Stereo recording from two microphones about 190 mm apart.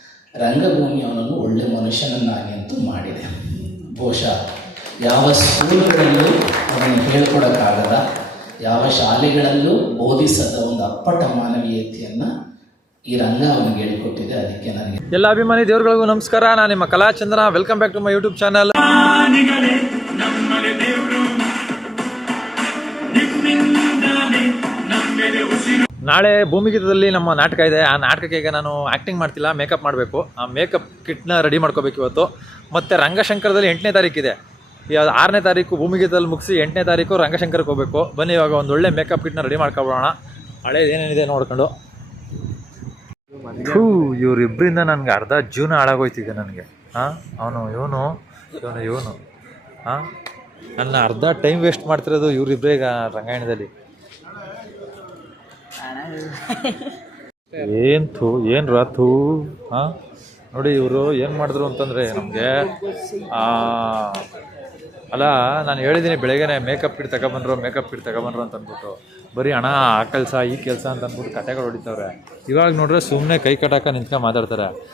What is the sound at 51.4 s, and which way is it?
Speech, 5° right (ahead or behind).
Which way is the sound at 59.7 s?
30° right (ahead or behind).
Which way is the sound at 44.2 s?
Centre (ahead or behind).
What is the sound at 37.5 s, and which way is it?
Speech, 10° left (ahead or behind).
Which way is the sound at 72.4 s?
65° left (ahead or behind).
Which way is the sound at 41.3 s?
25° left (ahead or behind).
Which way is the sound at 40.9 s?
40° left (ahead or behind).